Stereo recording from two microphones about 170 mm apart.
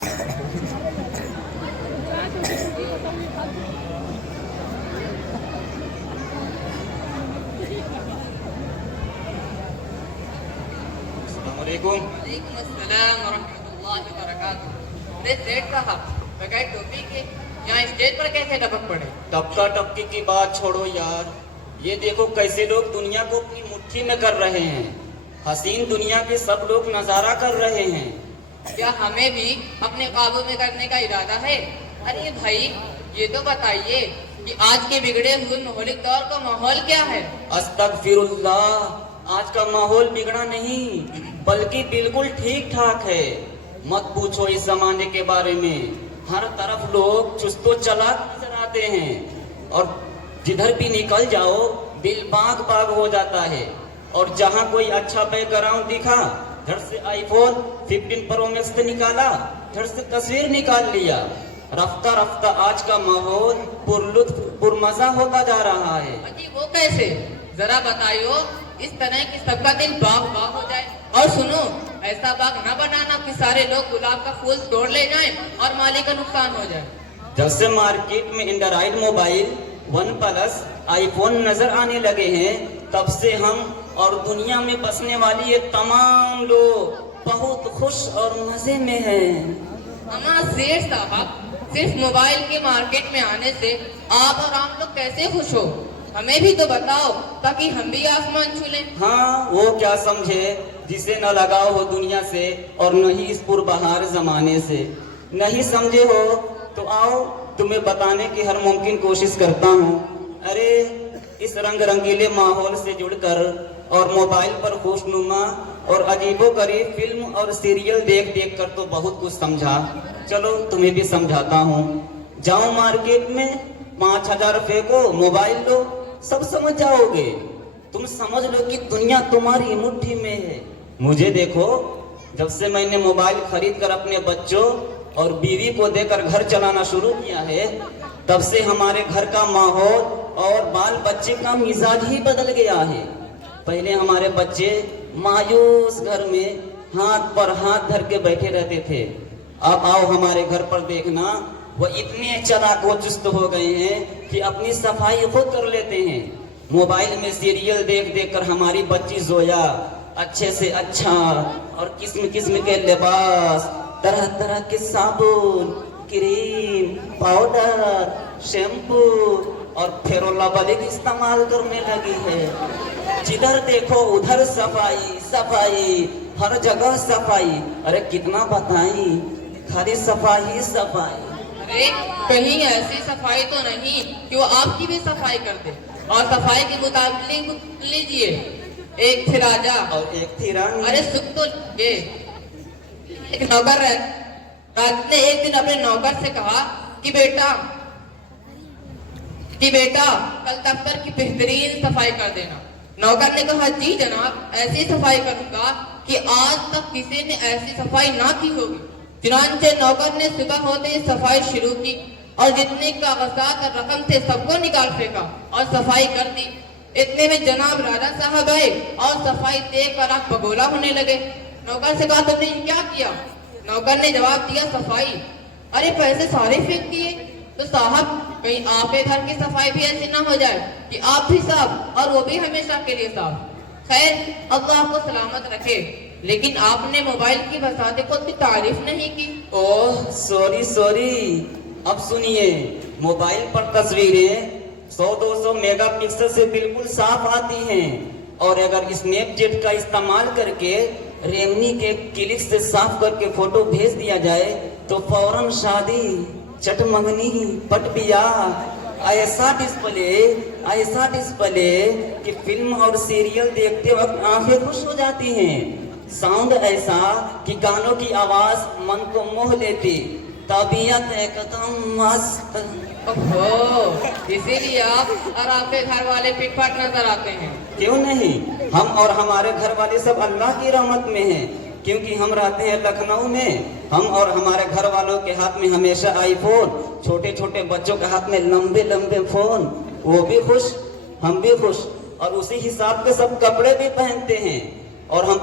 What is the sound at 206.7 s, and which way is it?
A man's voice, 50° left (ahead or behind).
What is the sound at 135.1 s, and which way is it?
A man's voice, 50° left (ahead or behind).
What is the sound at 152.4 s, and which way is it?
Speech, 50° left (ahead or behind).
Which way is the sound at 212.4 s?
55° left (ahead or behind).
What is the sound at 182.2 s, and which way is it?
A man's voice, 50° left (ahead or behind).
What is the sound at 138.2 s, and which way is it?
Speech, 50° left (ahead or behind).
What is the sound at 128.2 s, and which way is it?
A man's voice, 50° left (ahead or behind).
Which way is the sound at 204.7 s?
55° left (ahead or behind).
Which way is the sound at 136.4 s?
55° left (ahead or behind).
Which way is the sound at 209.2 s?
50° left (ahead or behind).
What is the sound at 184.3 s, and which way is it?
A man's voice, 50° left (ahead or behind).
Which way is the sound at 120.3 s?
50° left (ahead or behind).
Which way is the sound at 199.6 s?
55° left (ahead or behind).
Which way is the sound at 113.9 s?
55° left (ahead or behind).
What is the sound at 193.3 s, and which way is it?
A man's voice, 50° left (ahead or behind).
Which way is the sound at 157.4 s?
50° left (ahead or behind).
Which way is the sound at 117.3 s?
55° left (ahead or behind).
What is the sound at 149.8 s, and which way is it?
Speech, 55° left (ahead or behind).